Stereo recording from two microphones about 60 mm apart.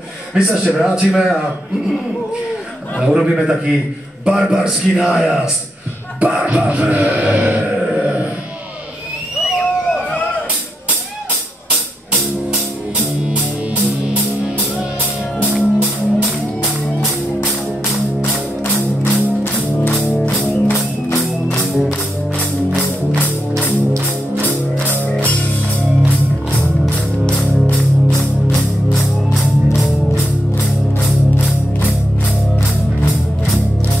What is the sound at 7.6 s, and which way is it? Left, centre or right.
Music, right.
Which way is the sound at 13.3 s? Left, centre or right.
Right.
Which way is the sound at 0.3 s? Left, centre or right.
Centre.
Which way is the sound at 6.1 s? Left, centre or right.
Right.